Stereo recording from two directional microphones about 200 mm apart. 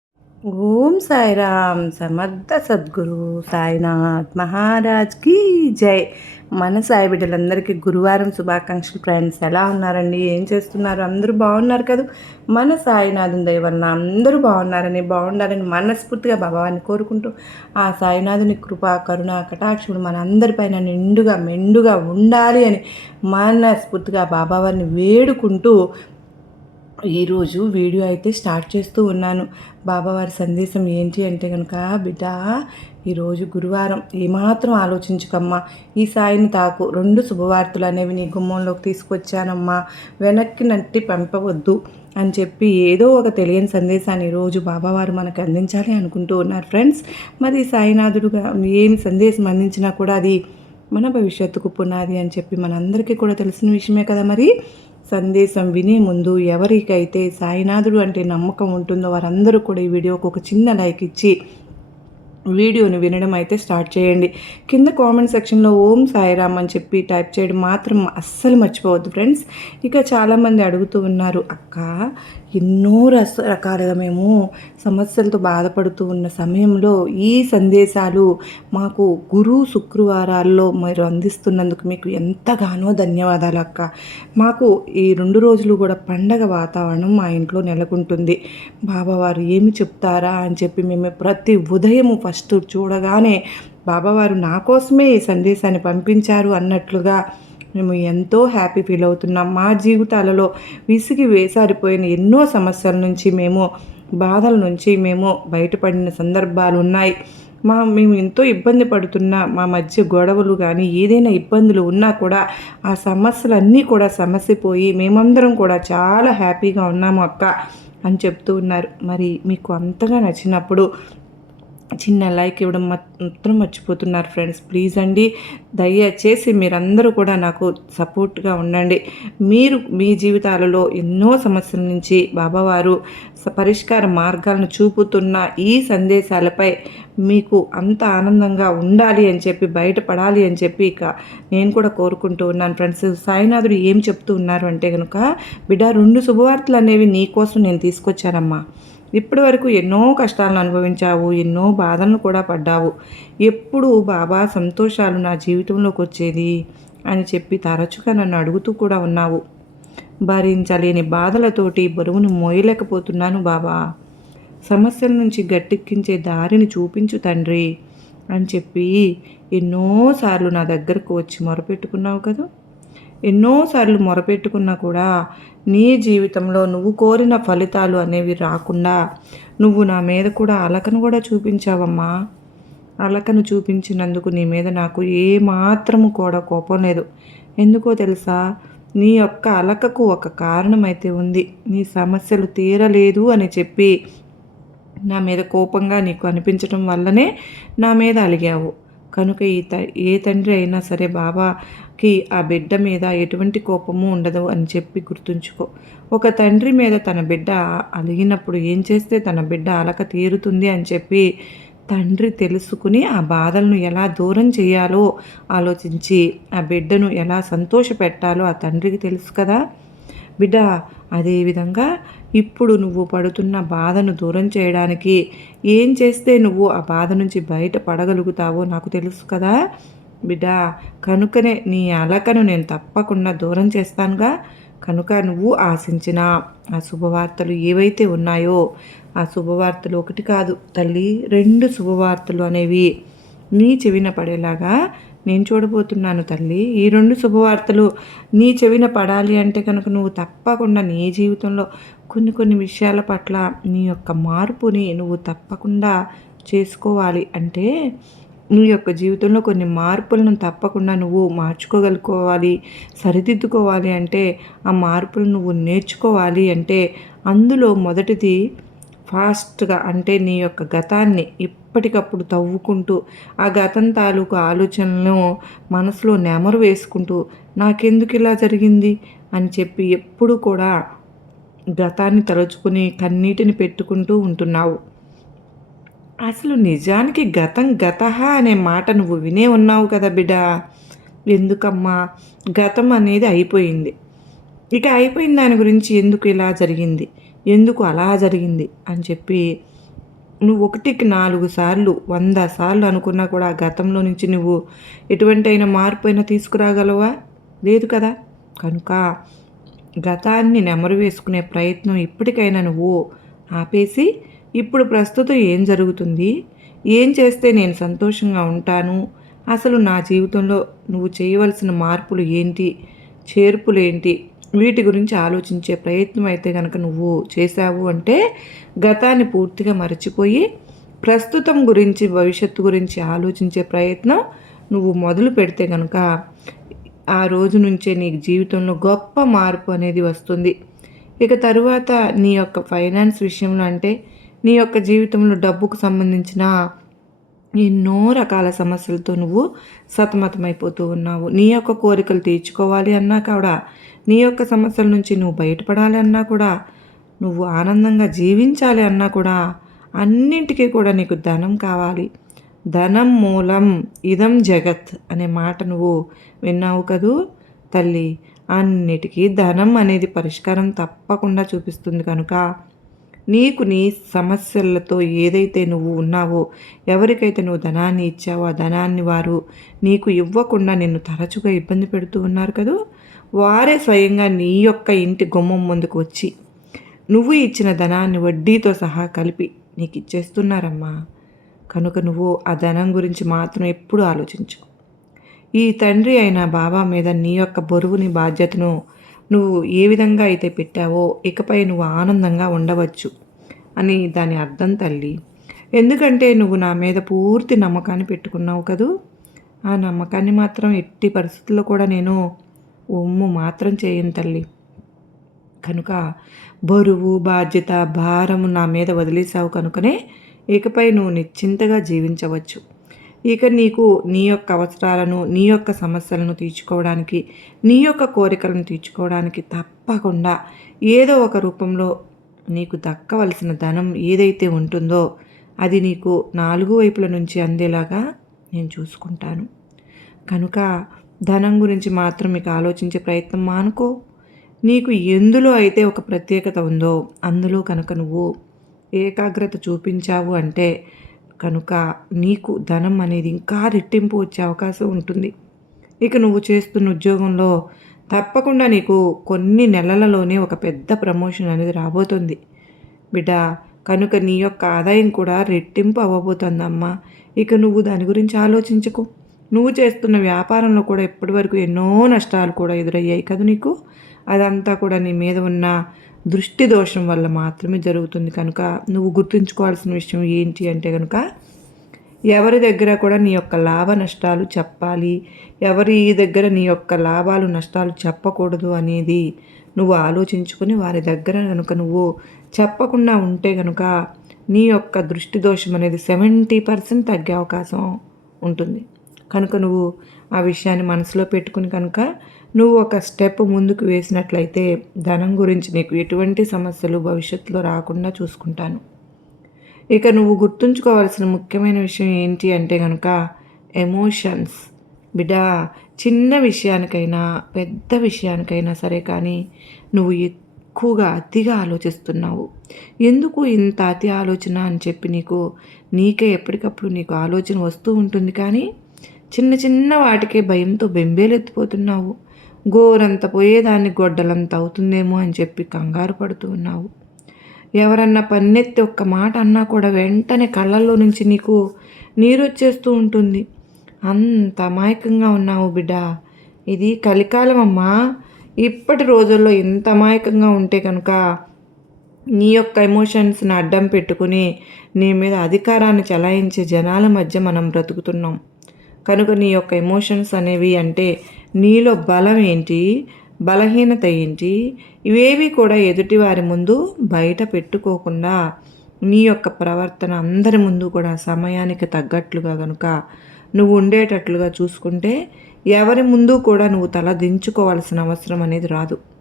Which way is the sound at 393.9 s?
35° left (ahead or behind).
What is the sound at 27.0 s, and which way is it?
Speech, 25° left (ahead or behind).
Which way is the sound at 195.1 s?
35° left (ahead or behind).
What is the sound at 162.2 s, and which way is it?
Speech, 35° left (ahead or behind).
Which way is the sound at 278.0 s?
35° left (ahead or behind).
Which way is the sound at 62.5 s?
30° left (ahead or behind).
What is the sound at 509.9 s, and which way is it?
Speech, 40° left (ahead or behind).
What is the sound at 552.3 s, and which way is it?
Speech, 40° left (ahead or behind).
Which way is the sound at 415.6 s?
40° left (ahead or behind).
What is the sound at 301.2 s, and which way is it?
Speech, 35° left (ahead or behind).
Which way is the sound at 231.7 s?
35° left (ahead or behind).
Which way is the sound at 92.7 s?
30° left (ahead or behind).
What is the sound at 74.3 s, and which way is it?
A woman's voice, 35° left (ahead or behind).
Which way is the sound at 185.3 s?
35° left (ahead or behind).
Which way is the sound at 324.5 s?
35° left (ahead or behind).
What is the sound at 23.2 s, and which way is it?
Speech, 25° left (ahead or behind).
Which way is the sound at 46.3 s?
30° left (ahead or behind).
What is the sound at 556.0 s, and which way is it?
Speech, 35° left (ahead or behind).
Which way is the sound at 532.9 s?
40° left (ahead or behind).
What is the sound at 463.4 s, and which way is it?
Speech, 40° left (ahead or behind).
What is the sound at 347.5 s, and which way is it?
Speech, 40° left (ahead or behind).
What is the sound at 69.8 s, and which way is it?
A woman's voice, 25° left (ahead or behind).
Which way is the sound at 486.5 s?
40° left (ahead or behind).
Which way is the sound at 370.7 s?
35° left (ahead or behind).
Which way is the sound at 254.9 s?
35° left (ahead or behind).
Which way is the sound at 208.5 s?
35° left (ahead or behind).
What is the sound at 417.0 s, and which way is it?
Speech, 40° left (ahead or behind).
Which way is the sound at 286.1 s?
30° left (ahead or behind).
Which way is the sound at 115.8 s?
30° left (ahead or behind).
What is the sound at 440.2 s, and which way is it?
Speech, 35° left (ahead or behind).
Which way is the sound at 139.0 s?
30° left (ahead or behind).